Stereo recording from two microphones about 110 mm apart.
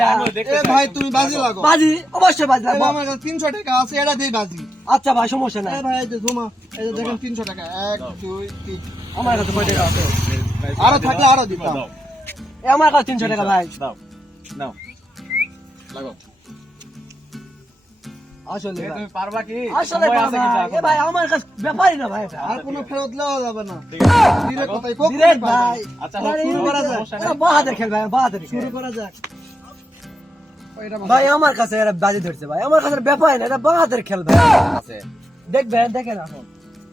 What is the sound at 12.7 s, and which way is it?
Speech, 15° left (ahead or behind).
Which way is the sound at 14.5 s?
Centre (ahead or behind).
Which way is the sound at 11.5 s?
Centre (ahead or behind).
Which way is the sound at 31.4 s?
25° right (ahead or behind).